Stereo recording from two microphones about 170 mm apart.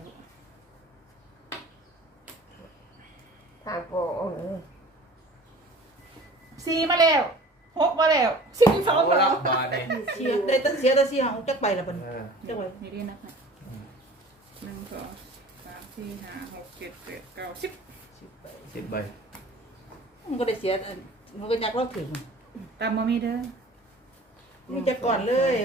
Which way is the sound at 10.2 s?
45° left (ahead or behind).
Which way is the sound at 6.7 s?
20° right (ahead or behind).